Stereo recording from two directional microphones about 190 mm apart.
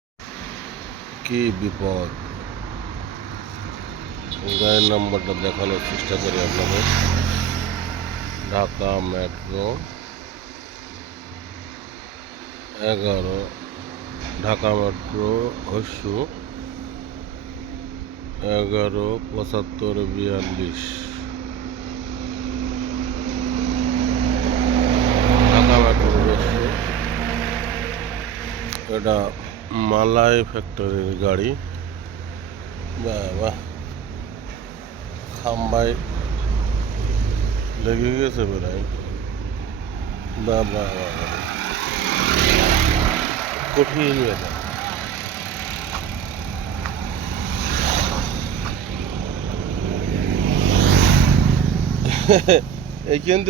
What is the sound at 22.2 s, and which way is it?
Vehicle, 35° right (ahead or behind).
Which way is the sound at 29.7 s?
40° right (ahead or behind).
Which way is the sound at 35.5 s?
10° right (ahead or behind).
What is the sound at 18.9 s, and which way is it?
Speech, 40° right (ahead or behind).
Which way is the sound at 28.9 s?
20° right (ahead or behind).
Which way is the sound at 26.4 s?
5° right (ahead or behind).